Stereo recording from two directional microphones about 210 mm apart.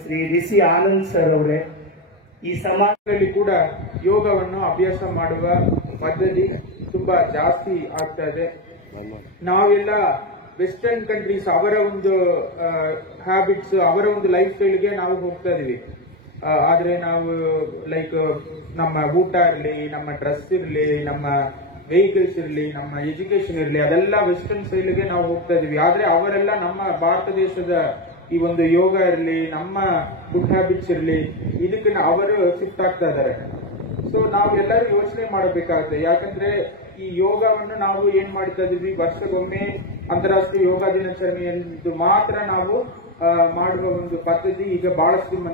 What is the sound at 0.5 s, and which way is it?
A man's voice, 50° left (ahead or behind).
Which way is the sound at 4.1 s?
50° left (ahead or behind).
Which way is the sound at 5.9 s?
45° left (ahead or behind).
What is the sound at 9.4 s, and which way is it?
A man's voice, 50° left (ahead or behind).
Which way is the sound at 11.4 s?
50° left (ahead or behind).